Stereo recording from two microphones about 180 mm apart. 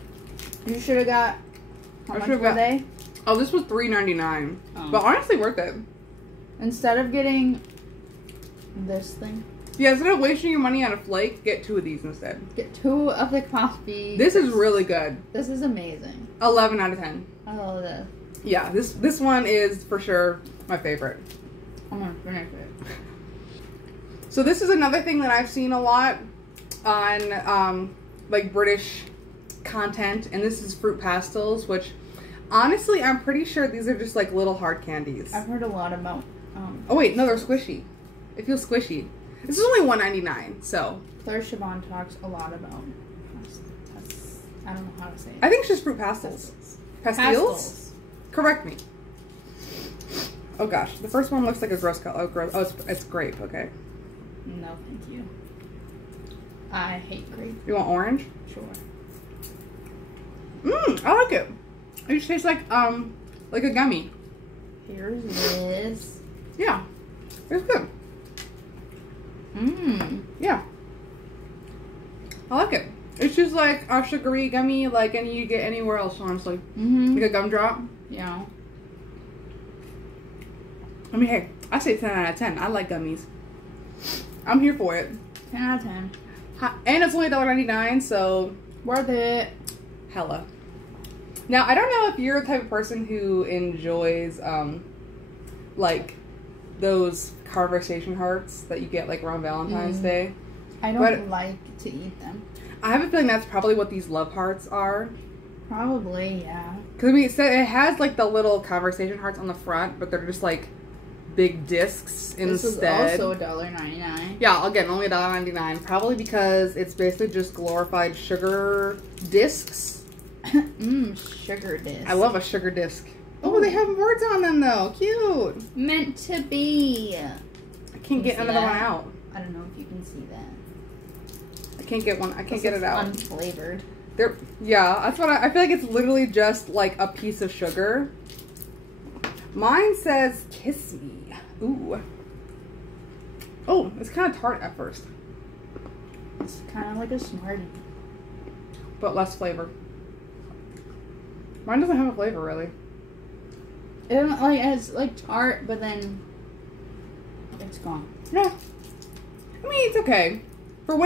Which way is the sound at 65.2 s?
10° left (ahead or behind).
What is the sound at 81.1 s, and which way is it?
A woman's voice, 10° left (ahead or behind).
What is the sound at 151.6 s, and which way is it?
A woman's voice, 10° left (ahead or behind).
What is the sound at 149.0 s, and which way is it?
A woman's voice, 5° left (ahead or behind).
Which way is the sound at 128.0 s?
15° left (ahead or behind).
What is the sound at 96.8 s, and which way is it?
Speech, 15° left (ahead or behind).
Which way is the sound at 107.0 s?
5° left (ahead or behind).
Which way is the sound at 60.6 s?
5° left (ahead or behind).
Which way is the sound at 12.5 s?
20° right (ahead or behind).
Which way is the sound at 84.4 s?
10° left (ahead or behind).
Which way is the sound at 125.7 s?
15° right (ahead or behind).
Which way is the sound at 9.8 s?
10° left (ahead or behind).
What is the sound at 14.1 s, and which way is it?
Speech, 10° left (ahead or behind).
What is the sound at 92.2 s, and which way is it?
Speech, 10° left (ahead or behind).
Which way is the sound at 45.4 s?
10° left (ahead or behind).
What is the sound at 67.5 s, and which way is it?
Speech, 10° left (ahead or behind).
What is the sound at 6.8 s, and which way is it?
Speech, 15° right (ahead or behind).